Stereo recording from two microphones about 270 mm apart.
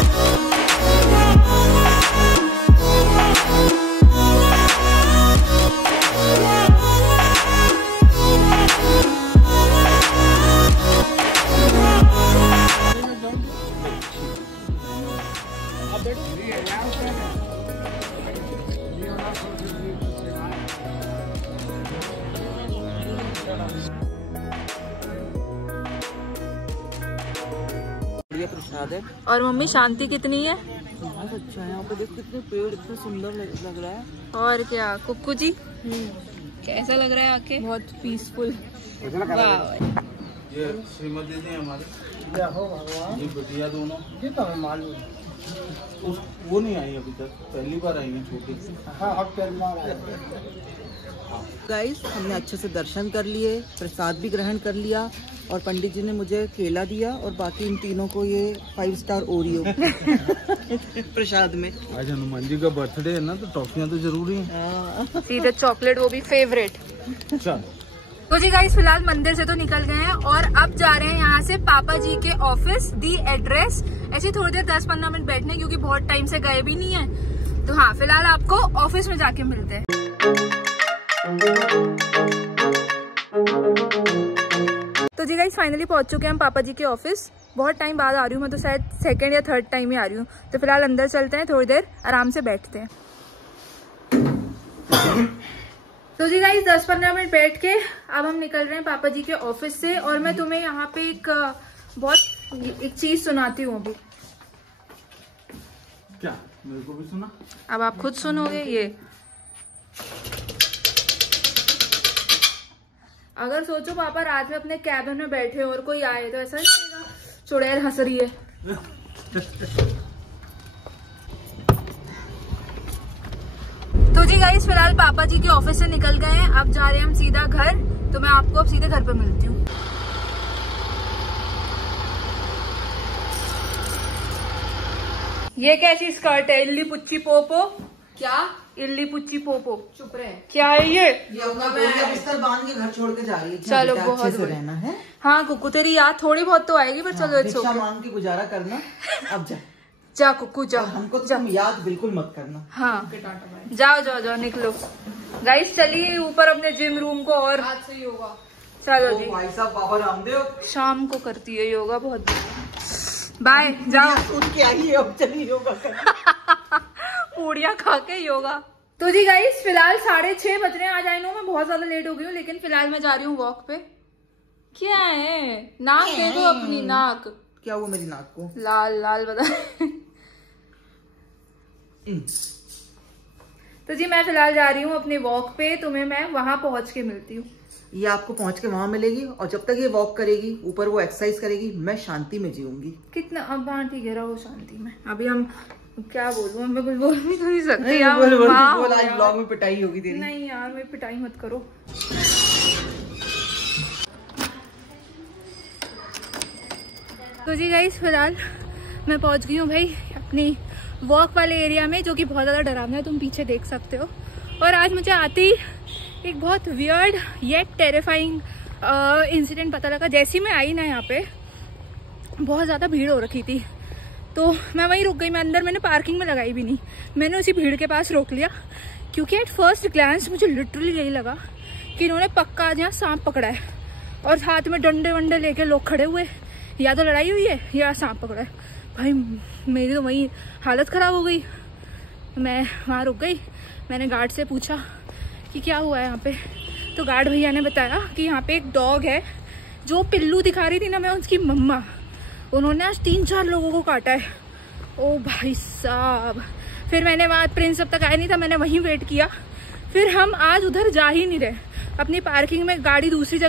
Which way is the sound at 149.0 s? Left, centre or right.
Centre.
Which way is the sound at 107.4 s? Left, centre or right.
Centre.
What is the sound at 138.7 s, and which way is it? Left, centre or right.
A woman's voice, centre.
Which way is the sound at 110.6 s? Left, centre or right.
Centre.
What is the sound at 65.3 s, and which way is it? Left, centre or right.
Speech, centre.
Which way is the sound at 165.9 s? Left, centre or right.
Centre.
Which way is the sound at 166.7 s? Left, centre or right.
Centre.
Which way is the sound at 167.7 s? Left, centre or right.
Centre.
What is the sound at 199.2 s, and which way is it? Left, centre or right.
A man's voice, left.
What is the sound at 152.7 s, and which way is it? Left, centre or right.
A woman's voice, centre.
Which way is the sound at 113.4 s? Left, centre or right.
Centre.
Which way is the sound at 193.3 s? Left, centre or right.
Centre.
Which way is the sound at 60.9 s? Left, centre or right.
Left.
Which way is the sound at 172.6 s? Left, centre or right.
Left.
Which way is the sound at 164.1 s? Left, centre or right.
Right.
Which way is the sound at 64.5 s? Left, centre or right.
Left.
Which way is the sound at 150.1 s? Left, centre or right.
Centre.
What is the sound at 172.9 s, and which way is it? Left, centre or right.
A woman's voice, centre.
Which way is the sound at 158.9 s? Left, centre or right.
Centre.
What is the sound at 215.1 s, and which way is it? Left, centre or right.
A woman's voice, right.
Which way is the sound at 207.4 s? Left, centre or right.
Centre.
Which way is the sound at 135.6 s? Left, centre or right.
Centre.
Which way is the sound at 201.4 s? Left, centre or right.
Centre.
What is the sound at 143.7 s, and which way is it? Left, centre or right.
A woman's voice, centre.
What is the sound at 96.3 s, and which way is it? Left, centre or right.
A woman's voice, centre.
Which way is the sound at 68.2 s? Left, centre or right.
Centre.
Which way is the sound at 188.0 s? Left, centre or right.
Centre.